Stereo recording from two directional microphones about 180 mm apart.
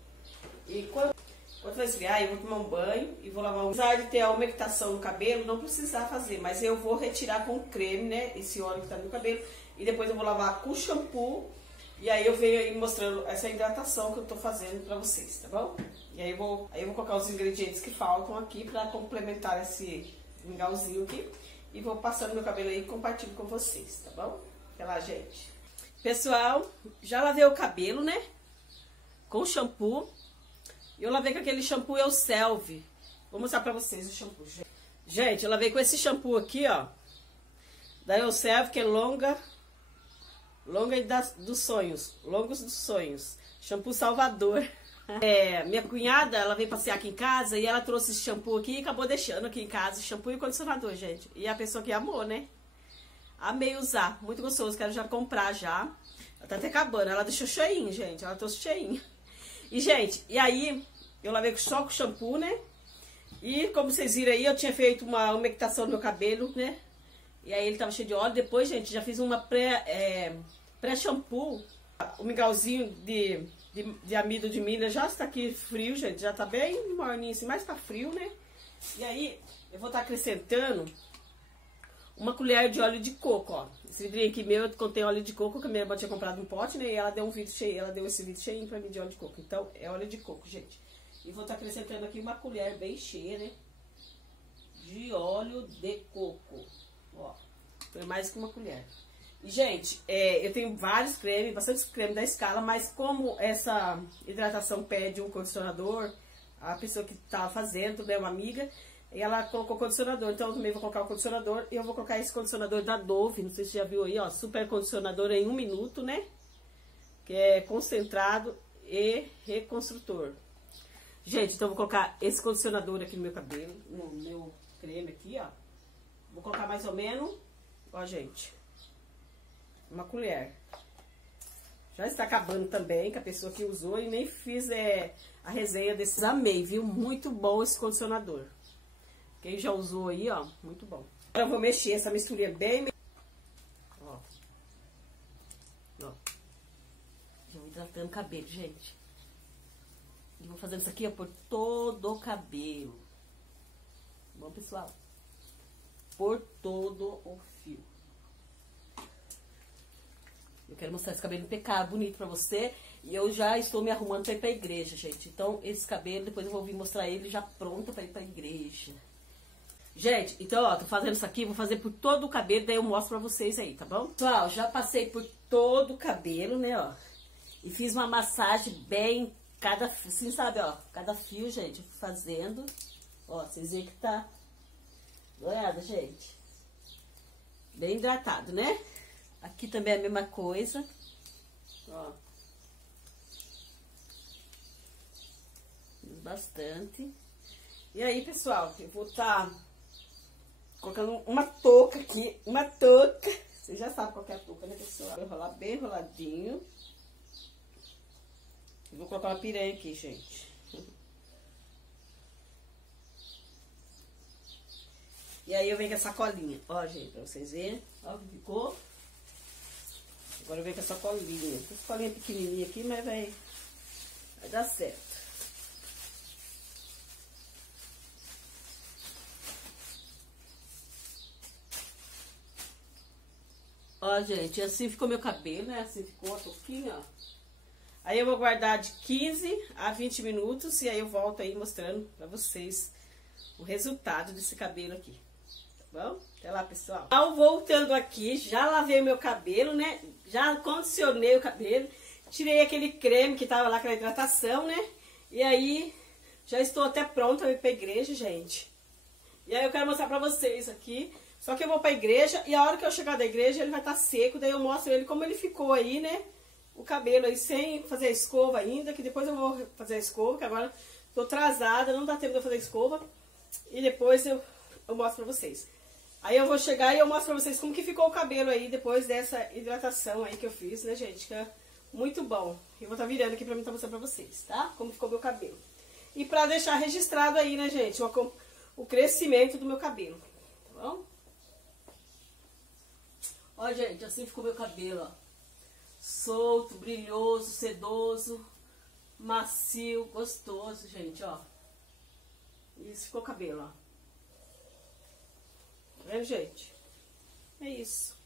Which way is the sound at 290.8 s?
Centre (ahead or behind).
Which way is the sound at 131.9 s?
10° left (ahead or behind).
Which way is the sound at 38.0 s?
Centre (ahead or behind).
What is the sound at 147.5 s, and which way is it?
Speech, 10° left (ahead or behind).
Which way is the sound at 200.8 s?
10° left (ahead or behind).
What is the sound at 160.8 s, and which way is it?
A woman's voice, 10° left (ahead or behind).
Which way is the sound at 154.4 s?
10° left (ahead or behind).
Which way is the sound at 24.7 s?
5° left (ahead or behind).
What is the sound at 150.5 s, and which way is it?
A woman's voice, 10° left (ahead or behind).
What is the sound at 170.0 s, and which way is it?
Speech, 10° left (ahead or behind).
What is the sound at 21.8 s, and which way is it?
Speech, 5° right (ahead or behind).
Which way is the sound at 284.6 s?
Centre (ahead or behind).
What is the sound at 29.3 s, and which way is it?
Speech, centre (ahead or behind).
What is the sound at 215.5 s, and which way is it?
Speech, 15° right (ahead or behind).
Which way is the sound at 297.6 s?
Centre (ahead or behind).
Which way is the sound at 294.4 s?
5° left (ahead or behind).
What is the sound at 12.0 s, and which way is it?
Speech, centre (ahead or behind).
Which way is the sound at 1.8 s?
Centre (ahead or behind).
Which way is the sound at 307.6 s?
Centre (ahead or behind).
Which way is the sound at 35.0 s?
10° left (ahead or behind).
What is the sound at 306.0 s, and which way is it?
A woman's voice, centre (ahead or behind).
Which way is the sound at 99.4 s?
20° right (ahead or behind).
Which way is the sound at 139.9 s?
10° left (ahead or behind).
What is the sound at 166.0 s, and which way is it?
Speech, 5° left (ahead or behind).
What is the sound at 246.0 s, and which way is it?
A woman's voice, 5° left (ahead or behind).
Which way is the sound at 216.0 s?
Centre (ahead or behind).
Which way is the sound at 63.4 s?
10° right (ahead or behind).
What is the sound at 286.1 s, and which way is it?
A woman's voice, 5° right (ahead or behind).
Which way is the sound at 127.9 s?
5° right (ahead or behind).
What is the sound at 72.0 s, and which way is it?
Speech, 5° left (ahead or behind).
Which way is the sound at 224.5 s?
10° left (ahead or behind).